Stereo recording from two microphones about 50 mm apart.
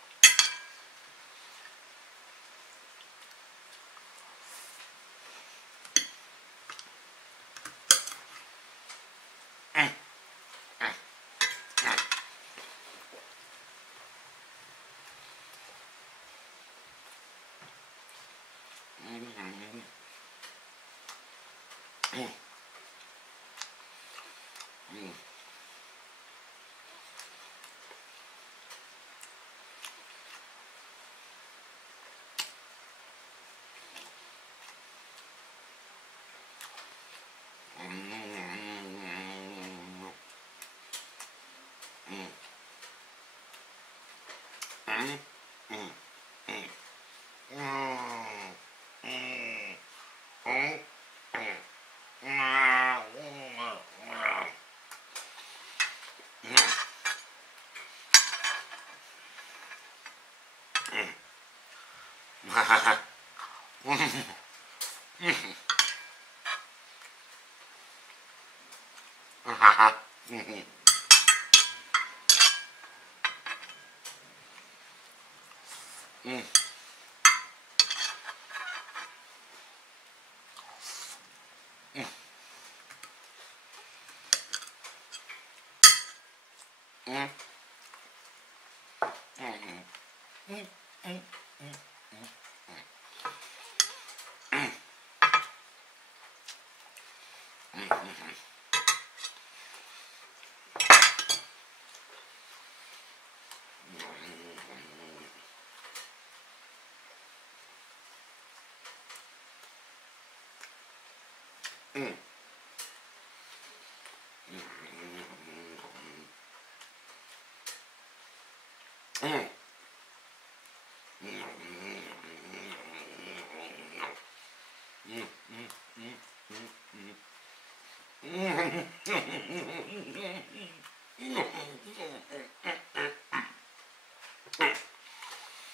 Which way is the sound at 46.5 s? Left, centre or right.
Centre.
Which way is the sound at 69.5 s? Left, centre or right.
Centre.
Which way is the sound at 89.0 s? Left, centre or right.
Centre.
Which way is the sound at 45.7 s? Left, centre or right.
Centre.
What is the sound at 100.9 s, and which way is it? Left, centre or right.
Clink, centre.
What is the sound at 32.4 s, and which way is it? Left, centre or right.
Tick-tock, centre.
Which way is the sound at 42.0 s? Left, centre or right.
Centre.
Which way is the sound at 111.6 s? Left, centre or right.
Centre.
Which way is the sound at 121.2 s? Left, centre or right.
Centre.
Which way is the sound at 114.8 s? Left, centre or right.
Centre.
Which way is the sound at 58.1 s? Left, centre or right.
Centre.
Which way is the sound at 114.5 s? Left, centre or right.
Centre.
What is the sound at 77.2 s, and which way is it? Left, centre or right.
Stir, centre.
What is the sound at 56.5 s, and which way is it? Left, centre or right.
Stir, centre.